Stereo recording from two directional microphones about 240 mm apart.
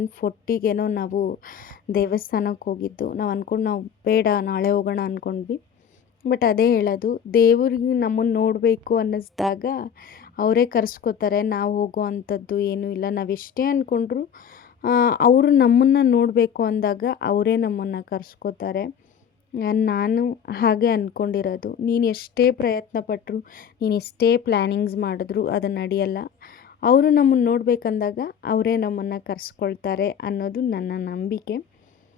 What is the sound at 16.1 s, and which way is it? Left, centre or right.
Speech, left.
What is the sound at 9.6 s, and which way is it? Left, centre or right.
A woman's voice, left.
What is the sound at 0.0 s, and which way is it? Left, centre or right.
A woman's voice, left.